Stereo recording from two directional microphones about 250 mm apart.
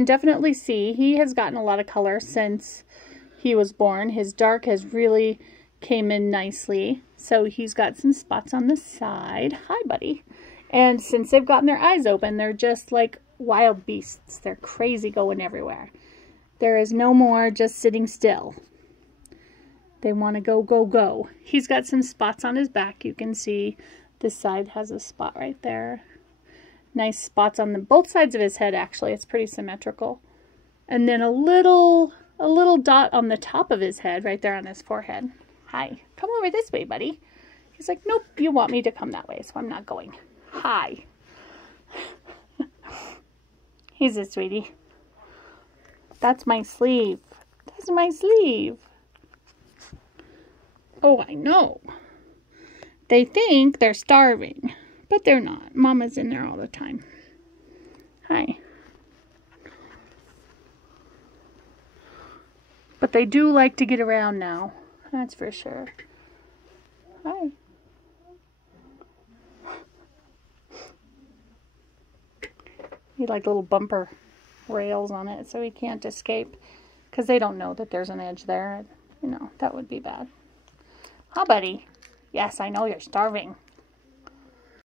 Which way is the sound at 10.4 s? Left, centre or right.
Centre.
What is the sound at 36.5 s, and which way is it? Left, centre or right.
A woman's voice, centre.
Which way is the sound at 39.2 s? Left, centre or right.
Centre.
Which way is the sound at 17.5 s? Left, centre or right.
Right.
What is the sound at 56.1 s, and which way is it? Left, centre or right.
Speech, right.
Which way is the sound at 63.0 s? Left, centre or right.
Right.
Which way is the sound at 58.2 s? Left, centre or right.
Right.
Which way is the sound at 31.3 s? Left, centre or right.
Right.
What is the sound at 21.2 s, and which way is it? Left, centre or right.
Speech, centre.